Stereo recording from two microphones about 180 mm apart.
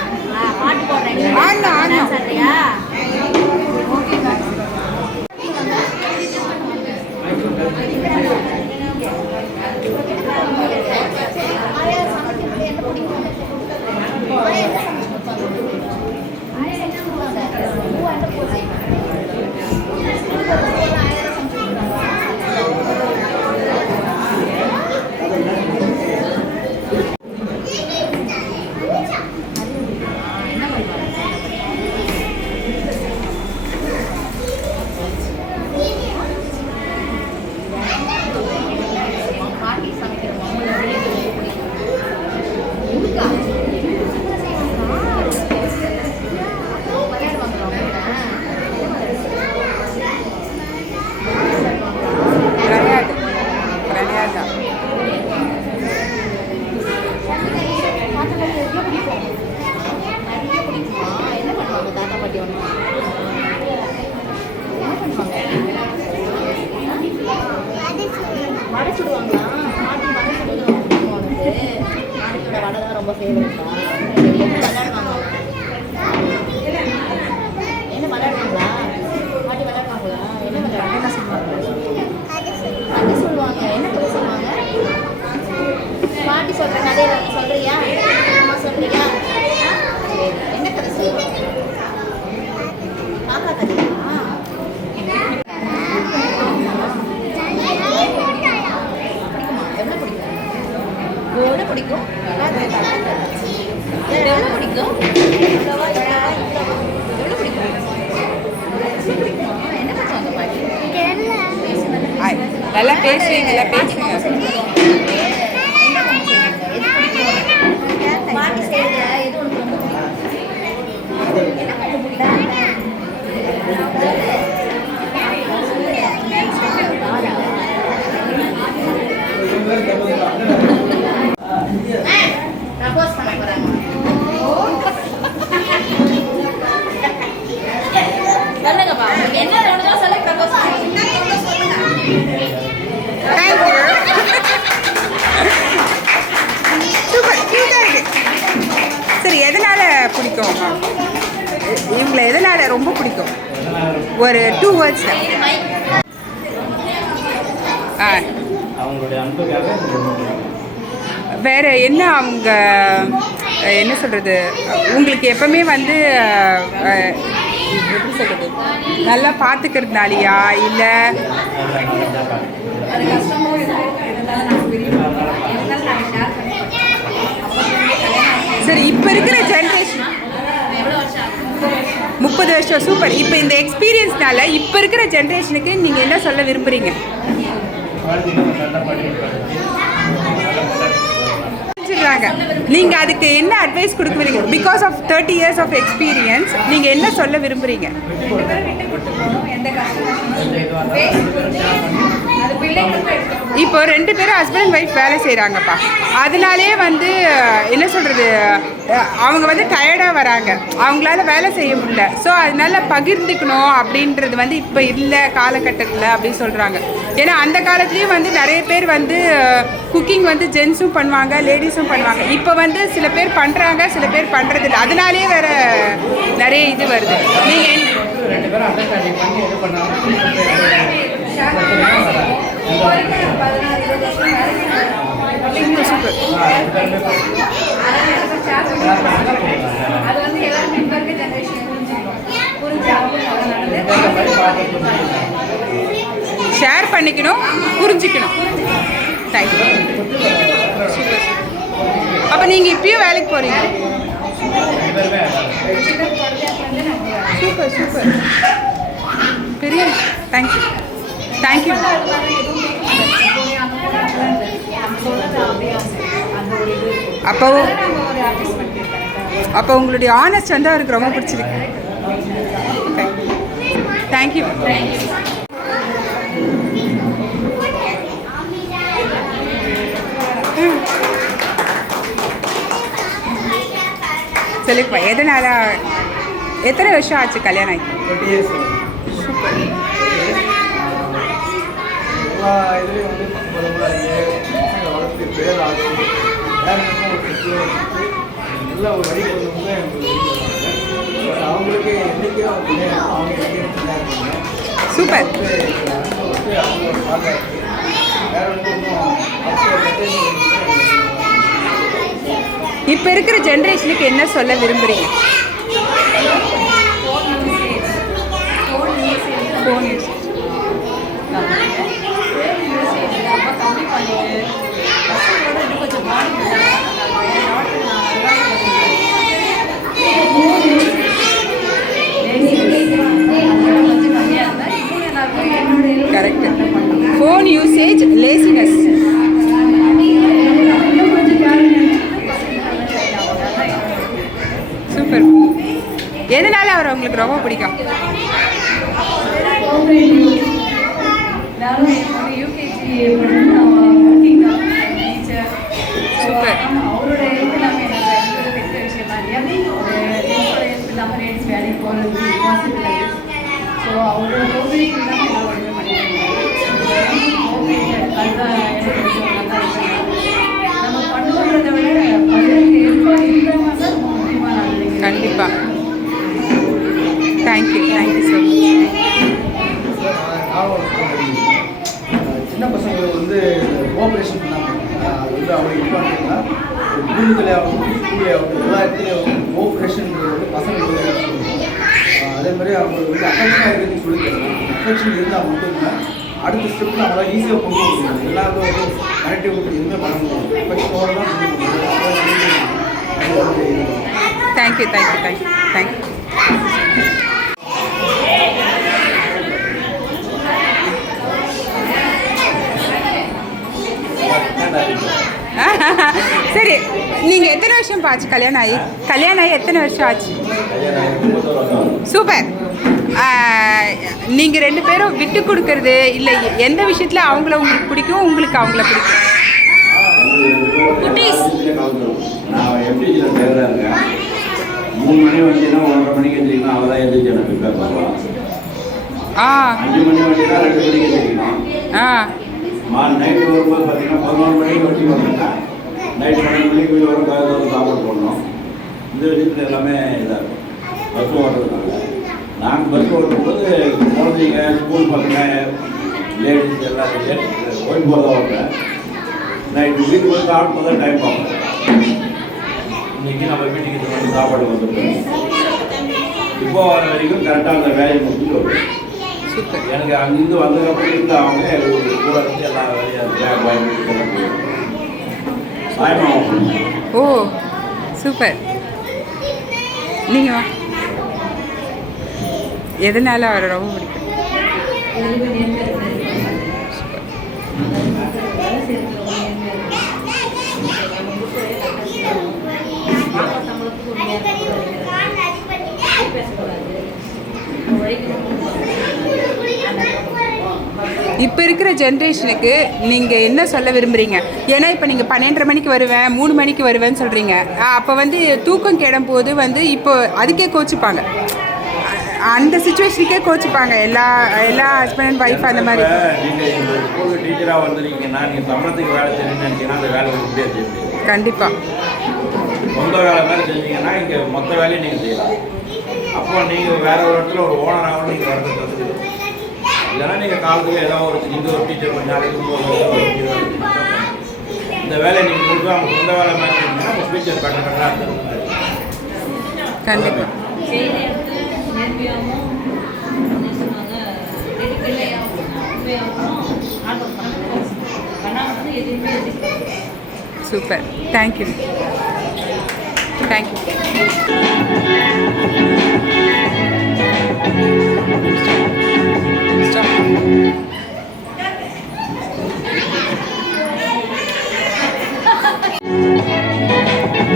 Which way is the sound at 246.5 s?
10° right (ahead or behind).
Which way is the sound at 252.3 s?
5° right (ahead or behind).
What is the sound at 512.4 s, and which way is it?
A woman's voice, 15° right (ahead or behind).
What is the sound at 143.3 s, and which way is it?
Chatter, 10° right (ahead or behind).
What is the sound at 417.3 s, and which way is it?
A woman's voice, 25° right (ahead or behind).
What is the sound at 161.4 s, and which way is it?
A woman's voice, 10° right (ahead or behind).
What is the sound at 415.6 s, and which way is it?
Music, 10° right (ahead or behind).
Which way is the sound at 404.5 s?
5° right (ahead or behind).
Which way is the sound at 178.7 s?
15° right (ahead or behind).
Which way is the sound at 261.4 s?
5° right (ahead or behind).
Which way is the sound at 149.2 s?
15° right (ahead or behind).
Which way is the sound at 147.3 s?
15° right (ahead or behind).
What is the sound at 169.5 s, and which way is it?
A woman's voice, 10° right (ahead or behind).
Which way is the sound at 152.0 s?
15° right (ahead or behind).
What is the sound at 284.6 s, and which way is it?
A woman's voice, 10° right (ahead or behind).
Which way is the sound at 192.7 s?
10° right (ahead or behind).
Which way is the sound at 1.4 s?
15° right (ahead or behind).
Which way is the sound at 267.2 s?
15° right (ahead or behind).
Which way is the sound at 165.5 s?
10° right (ahead or behind).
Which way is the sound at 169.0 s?
25° right (ahead or behind).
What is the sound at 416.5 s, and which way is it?
Children playing, 15° right (ahead or behind).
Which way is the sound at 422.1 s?
5° right (ahead or behind).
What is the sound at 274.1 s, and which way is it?
A woman's voice, 5° right (ahead or behind).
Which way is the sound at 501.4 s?
20° right (ahead or behind).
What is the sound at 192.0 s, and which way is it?
Chatter, 5° left (ahead or behind).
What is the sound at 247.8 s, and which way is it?
A woman's voice, 10° right (ahead or behind).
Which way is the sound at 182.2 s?
15° right (ahead or behind).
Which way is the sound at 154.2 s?
15° right (ahead or behind).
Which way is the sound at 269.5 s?
15° right (ahead or behind).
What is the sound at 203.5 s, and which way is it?
A woman's voice, 5° right (ahead or behind).